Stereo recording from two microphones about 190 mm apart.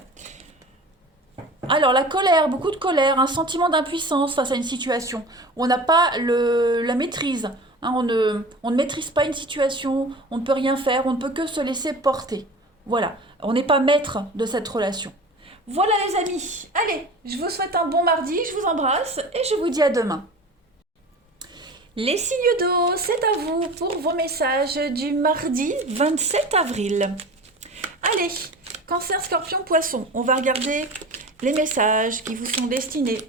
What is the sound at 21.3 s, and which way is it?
A woman's voice, 25° right (ahead or behind).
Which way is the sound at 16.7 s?
50° right (ahead or behind).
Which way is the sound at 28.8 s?
50° right (ahead or behind).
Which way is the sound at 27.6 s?
40° right (ahead or behind).